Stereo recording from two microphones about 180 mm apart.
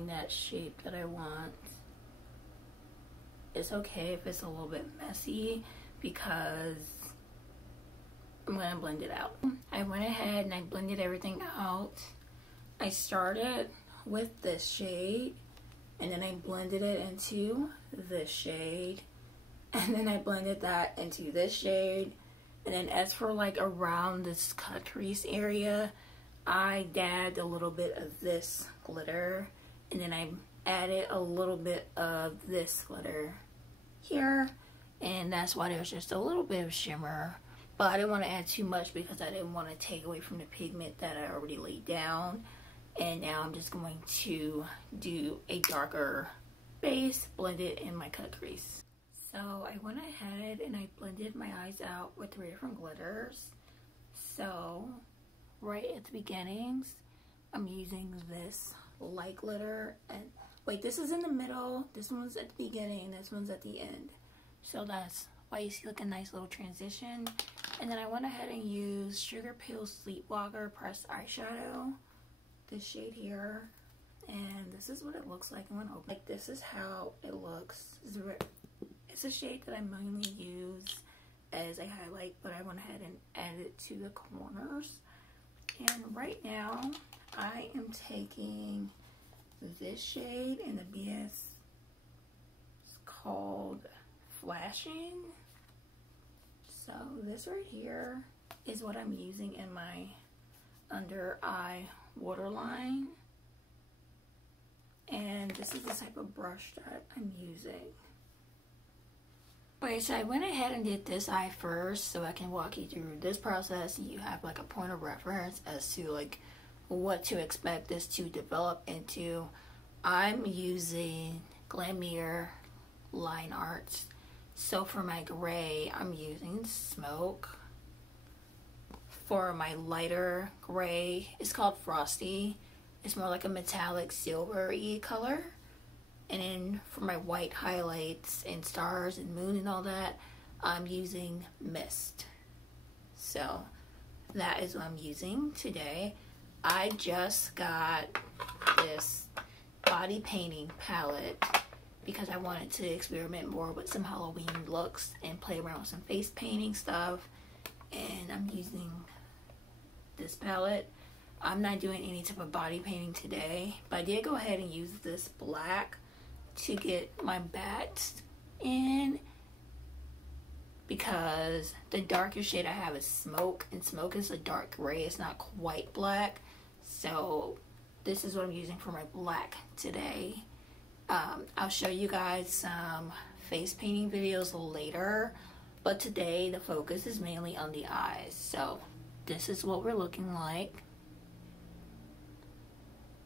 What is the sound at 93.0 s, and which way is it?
Speech, 10° right (ahead or behind).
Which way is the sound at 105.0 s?
10° right (ahead or behind).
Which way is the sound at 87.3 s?
15° right (ahead or behind).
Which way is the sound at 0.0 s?
10° right (ahead or behind).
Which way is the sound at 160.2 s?
5° right (ahead or behind).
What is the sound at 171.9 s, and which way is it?
Speech, 5° right (ahead or behind).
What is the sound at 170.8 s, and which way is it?
Speech, 5° right (ahead or behind).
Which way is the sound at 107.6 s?
15° right (ahead or behind).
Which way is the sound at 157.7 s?
Centre (ahead or behind).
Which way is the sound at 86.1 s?
10° right (ahead or behind).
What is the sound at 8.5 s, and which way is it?
A woman's voice, 10° right (ahead or behind).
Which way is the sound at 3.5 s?
10° right (ahead or behind).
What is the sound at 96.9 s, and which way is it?
Speech, 20° right (ahead or behind).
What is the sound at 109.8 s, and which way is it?
A woman's voice, centre (ahead or behind).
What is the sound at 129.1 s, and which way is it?
A woman's voice, centre (ahead or behind).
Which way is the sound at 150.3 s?
5° right (ahead or behind).